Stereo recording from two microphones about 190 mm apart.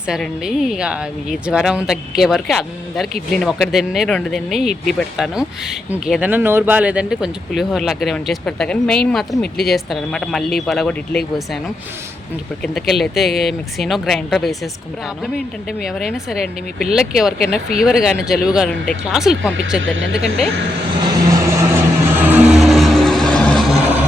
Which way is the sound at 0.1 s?
Centre (ahead or behind).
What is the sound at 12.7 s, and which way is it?
Speech, centre (ahead or behind).